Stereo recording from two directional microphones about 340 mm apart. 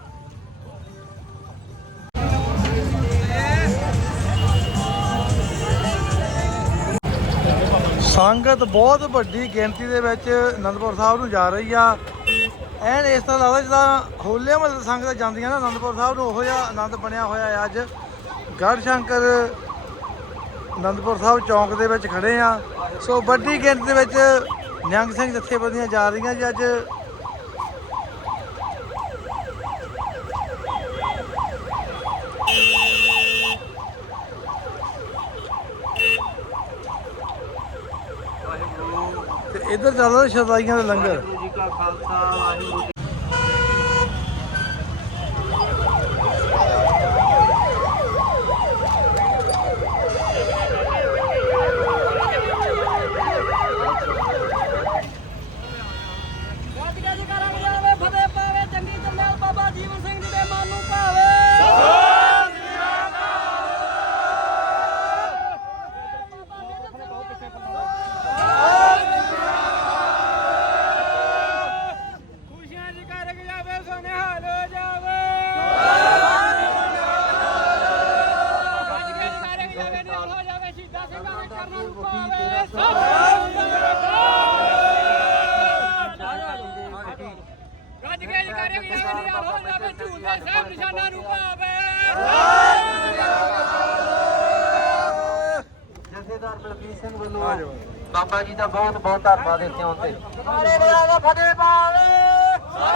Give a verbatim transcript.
ਸੰਗਤ ਬਹੁਤ ਵੱਡੀ ਗਿਣਤੀ ਦੇ ਵਿੱਚ ਅਨੰਦਪੁਰ ਸਾਹਿਬ ਨੂੰ ਜਾ ਰਹੀ ਆ। ਐਨ ਇਸ ਤਰ੍ਹਾਂ ਲੱਗਦਾ ਜਿੱਦਾਂ ਹੋਲੇ ਮਹੱਲੇ ਸੰਗਤਾਂ ਜਾਂਦੀਆਂ ਨਾ ਅਨੰਦਪੁਰ ਸਾਹਿਬ ਨੂੰ, ਉਹੋ ਜਿਹਾ ਆਨੰਦ ਬਣਿਆ ਹੋਇਆ ਹੈ। ਅੱਜ ਗੜ੍ਹ ਸ਼ੰਕਰ ਅਨੰਦਪੁਰ ਸਾਹਿਬ ਚੌਂਕ ਦੇ ਵਿੱਚ ਖੜੇ ਆ। ਸੋ ਵੱਡੀ ਗਿਣਤੀ ਦੇ ਵਿੱਚ ਨਿਹੰਗ ਸਿੰਘ ਜਥੇਬੰਦੀਆਂ ਜਾ ਰਹੀਆਂ ਜੀ। ਅੱਜ ਤੇ ਇੱਧਰ ਚੱਲਦਾ ਸ਼ਰਦਾਈਆਂ ਦਾ ਲੰਗਰ। ਜੀ ਕਾ ਖਾਲਸਾ ਵਾਹਿਗੁਰੂ ਜੀ। ਜਥੇਦਾਰ ਬਲਬੀਰ ਸਿੰਘ ਵੱਲੋਂ ਬਾਬਾ ਜੀ ਦਾ ਬਹੁਤ ਬਹੁਤ ਧੰਨਵਾਦ ਇੱਥੇ ਆਉਣ ਤੇ।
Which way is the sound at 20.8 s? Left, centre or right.
Centre.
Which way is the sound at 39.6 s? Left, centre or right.
Centre.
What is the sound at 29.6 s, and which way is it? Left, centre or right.
Emergency vehicle, centre.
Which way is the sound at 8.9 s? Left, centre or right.
Centre.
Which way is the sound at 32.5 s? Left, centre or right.
Centre.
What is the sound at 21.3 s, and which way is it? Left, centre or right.
A man's voice, centre.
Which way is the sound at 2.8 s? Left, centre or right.
Centre.